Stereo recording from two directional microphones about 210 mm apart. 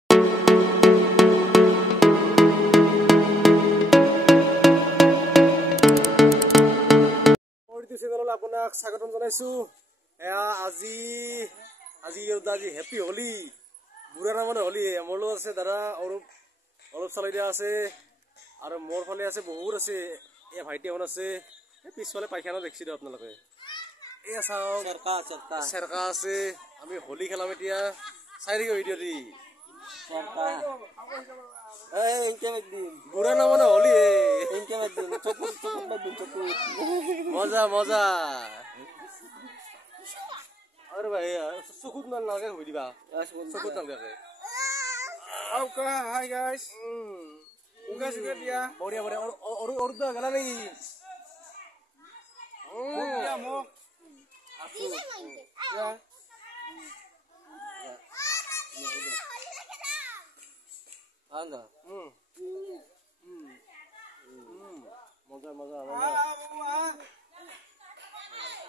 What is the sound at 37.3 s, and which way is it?
Speech, 10° right (ahead or behind).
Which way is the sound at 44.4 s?
15° right (ahead or behind).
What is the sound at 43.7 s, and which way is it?
Speech, centre (ahead or behind).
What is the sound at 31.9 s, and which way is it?
A man's voice, 20° right (ahead or behind).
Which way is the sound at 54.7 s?
25° right (ahead or behind).